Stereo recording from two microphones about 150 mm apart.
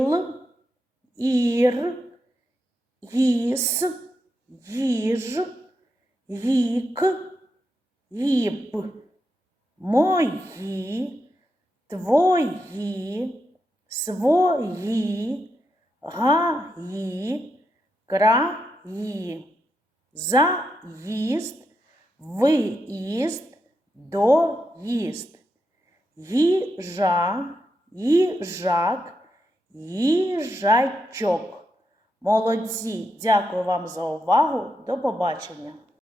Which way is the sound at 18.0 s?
20° right (ahead or behind).